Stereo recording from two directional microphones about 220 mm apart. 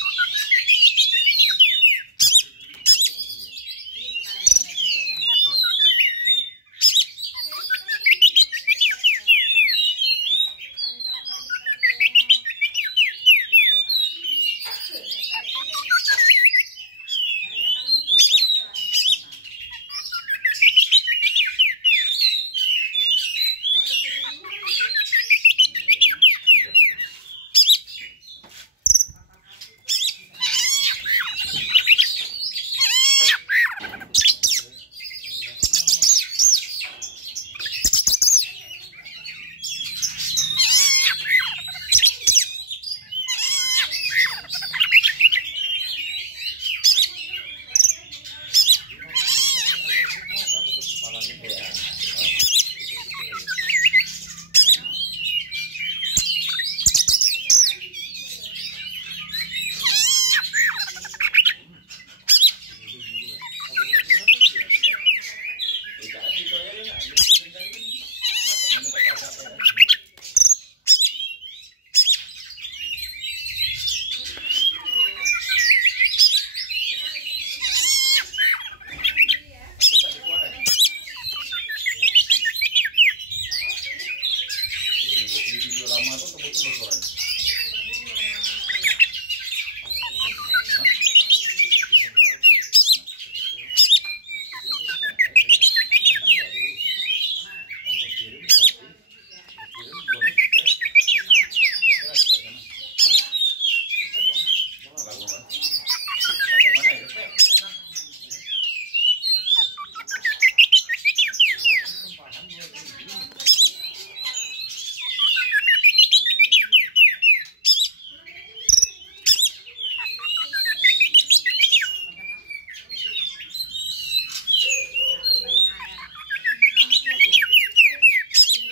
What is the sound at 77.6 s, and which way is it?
Cat, 15° right (ahead or behind).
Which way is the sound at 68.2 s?
30° left (ahead or behind).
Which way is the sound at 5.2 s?
15° left (ahead or behind).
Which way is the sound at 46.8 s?
15° right (ahead or behind).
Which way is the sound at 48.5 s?
15° right (ahead or behind).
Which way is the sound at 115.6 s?
20° left (ahead or behind).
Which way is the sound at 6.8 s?
25° left (ahead or behind).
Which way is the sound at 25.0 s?
30° left (ahead or behind).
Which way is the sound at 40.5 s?
25° left (ahead or behind).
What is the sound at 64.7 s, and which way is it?
Chirp, 25° left (ahead or behind).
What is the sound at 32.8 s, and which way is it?
Bird, 5° left (ahead or behind).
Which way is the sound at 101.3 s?
50° left (ahead or behind).